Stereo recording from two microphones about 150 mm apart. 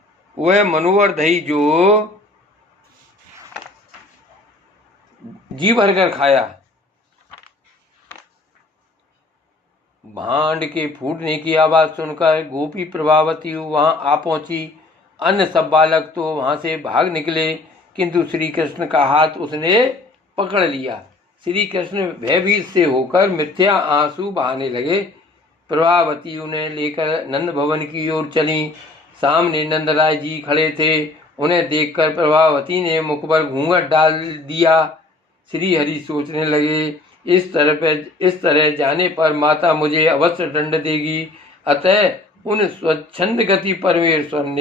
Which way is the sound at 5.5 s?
30° right (ahead or behind).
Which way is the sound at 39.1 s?
25° right (ahead or behind).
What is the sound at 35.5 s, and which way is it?
Speech, 35° right (ahead or behind).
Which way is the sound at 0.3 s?
50° right (ahead or behind).